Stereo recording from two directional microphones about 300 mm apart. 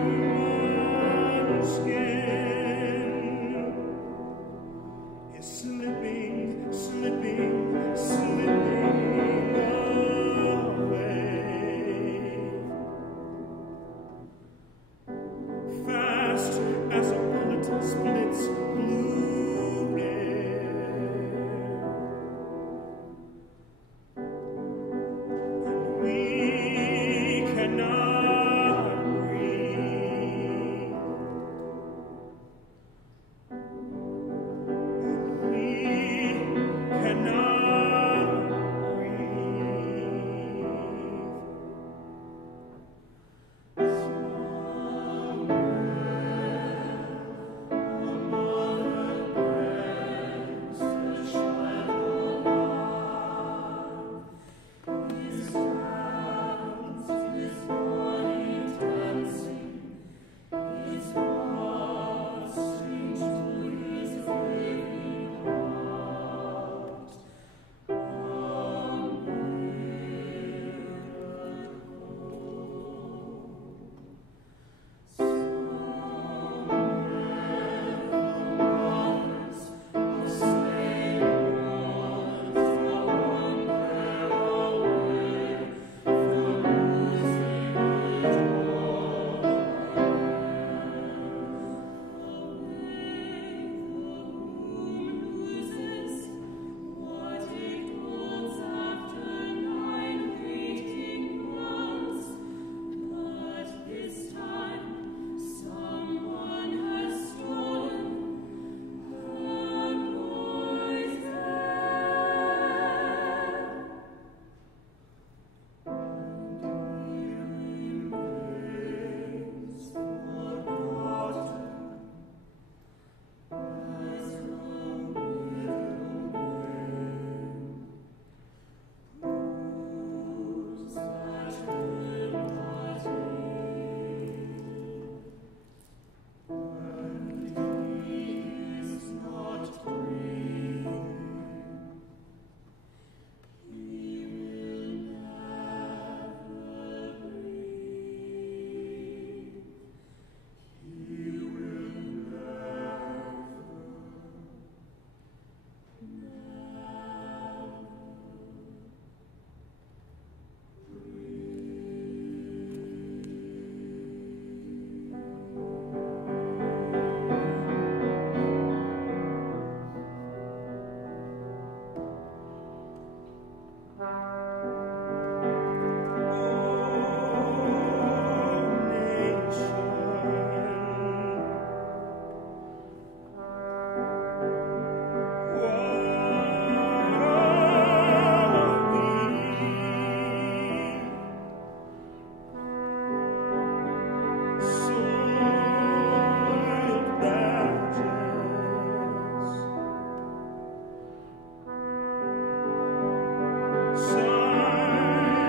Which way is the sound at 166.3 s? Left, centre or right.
Centre.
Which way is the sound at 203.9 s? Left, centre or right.
Left.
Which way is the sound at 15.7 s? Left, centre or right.
Left.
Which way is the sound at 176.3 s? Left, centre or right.
Left.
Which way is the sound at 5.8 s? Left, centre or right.
Left.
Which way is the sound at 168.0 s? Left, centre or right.
Centre.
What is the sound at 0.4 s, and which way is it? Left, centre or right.
Music, left.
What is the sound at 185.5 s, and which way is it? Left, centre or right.
Music, left.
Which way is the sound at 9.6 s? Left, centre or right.
Left.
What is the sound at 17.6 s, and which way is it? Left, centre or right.
Music, left.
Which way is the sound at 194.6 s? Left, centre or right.
Left.